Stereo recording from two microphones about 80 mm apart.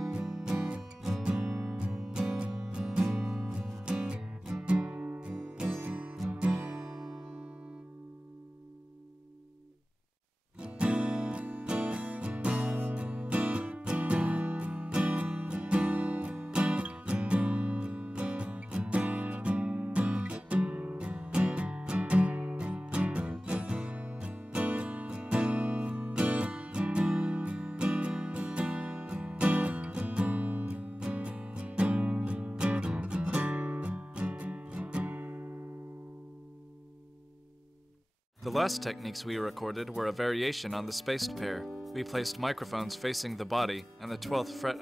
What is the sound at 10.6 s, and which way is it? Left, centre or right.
Music, centre.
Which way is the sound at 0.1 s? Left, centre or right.
Centre.